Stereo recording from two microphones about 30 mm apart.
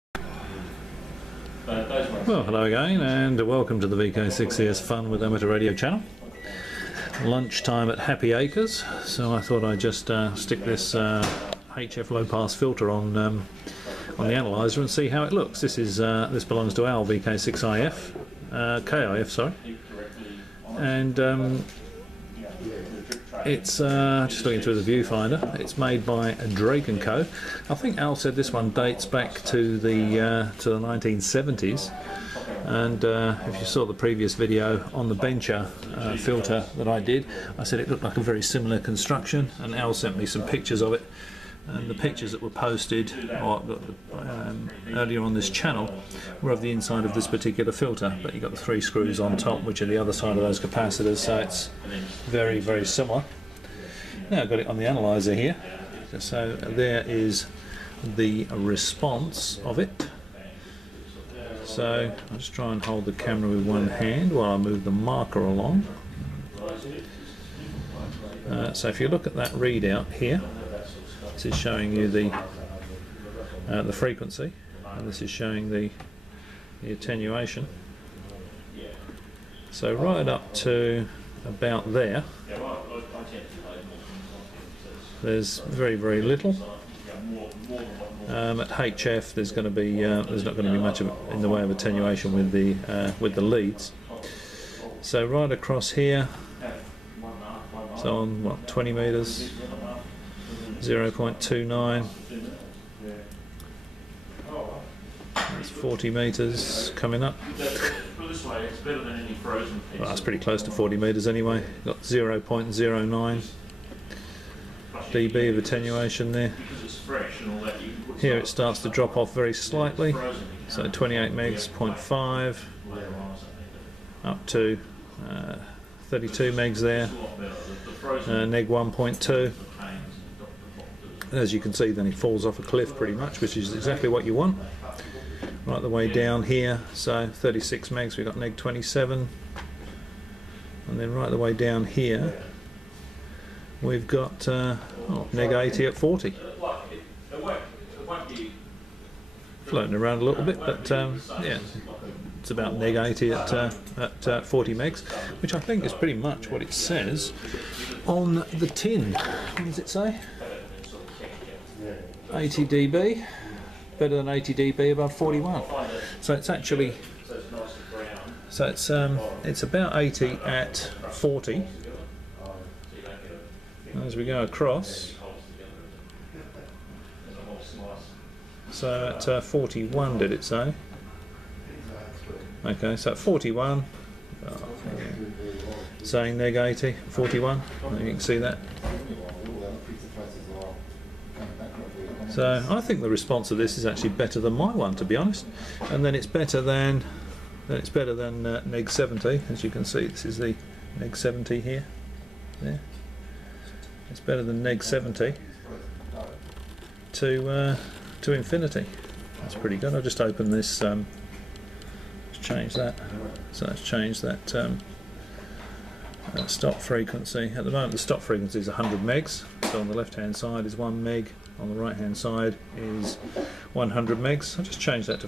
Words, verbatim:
Well, hello again and welcome to the V K six C S Fun with Amateur Radio channel. Lunchtime at Happy Acres, so I thought I'd just uh, stick this uh, H F low pass filter on um, on the analyzer and see how it looks. This is uh, this belongs to our V K six I F, uh, K I F, sorry, and um, it's uh, just looking through the viewfinder. It's made by Drake and Co. I think Al said this one dates back to the uh, to the nineteen seventies, and uh, if you saw the previous video on the Bencher uh, filter that I did, I said it looked like a very similar construction, and Al sent me some pictures of it, and the pictures that were posted or, um, earlier on this channel were of the inside of this particular filter, but you've got the three screws on top which are the other side of those capacitors, so it's very very similar. Now I've got it on the analyzer here, so there is the response of it. So I'll just try and hold the camera with one hand while I move the marker along. Uh, so if you look at that readout here, this is showing you the uh, the frequency, and this is showing the, the attenuation. So right up to about there, there's very very little. Um, at H F, there's going to be uh, there's not going to be much of, in the way of attenuation with the uh, with the leads. So right across here, so on what twenty meters, zero point two nine. That's forty meters coming up. Well, that's pretty close to forty meters anyway. Got zero point zero nine dB of attenuation there. Here it starts to drop off very slightly, so twenty-eight megs, zero point five, up to uh, thirty-two megs there, uh, neg one point two. As you can see, then it falls off a cliff pretty much, which is exactly what you want. Right the way down here, so thirty-six megs, we've got neg twenty-seven, and then right the way down here, we've got uh, oh, neg eighty at forty. Floating around a little bit, but um, yeah, it's about neg eighty at, uh, at uh, forty megs, which I think is pretty much what it says on the tin. What does it say? eighty D B, better than eighty D B above forty-one. So it's actually, so it's um, it's about eighty at forty. As we go across, so at uh, forty-one, did it say? Okay, so at forty-one, oh, yeah. Saying neg eighty, forty-one, you can see that. So I think the response of this is actually better than my one, to be honest, and then it's better than then it's better than uh, neg seventy. As you can see, this is the neg seventy here. There, it's better than neg seventy to uh, to infinity. That's pretty good. I'll just open this. Um, let's change that. So let's change that um, uh, stop frequency. At the moment, the stop frequency is one hundred megs. So on the left-hand side is one meg. On the right hand side is one hundred megs. I'll just change that to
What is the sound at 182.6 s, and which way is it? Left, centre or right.
Speech, centre.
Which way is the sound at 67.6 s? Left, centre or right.
Centre.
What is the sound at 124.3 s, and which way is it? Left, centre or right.
Speech, centre.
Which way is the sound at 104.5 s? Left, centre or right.
Centre.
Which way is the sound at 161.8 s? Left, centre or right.
Centre.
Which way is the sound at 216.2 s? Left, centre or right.
Centre.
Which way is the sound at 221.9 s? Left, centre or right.
Centre.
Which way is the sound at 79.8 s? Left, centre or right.
Centre.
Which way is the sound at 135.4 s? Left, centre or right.
Centre.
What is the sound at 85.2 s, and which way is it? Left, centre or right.
Speech, centre.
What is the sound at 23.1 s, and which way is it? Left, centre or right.
Speech, centre.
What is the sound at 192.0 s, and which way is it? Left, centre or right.
Speech, centre.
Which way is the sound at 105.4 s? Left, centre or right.
Centre.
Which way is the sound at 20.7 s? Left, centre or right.
Centre.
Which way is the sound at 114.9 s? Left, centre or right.
Centre.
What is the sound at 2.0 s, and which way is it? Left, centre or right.
Speech, centre.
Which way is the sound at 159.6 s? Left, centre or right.
Centre.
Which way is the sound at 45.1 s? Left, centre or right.
Centre.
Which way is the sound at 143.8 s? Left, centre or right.
Centre.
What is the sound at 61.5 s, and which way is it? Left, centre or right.
Speech, centre.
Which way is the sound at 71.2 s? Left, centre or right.
Centre.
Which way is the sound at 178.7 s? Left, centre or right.
Centre.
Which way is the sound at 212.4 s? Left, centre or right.
Centre.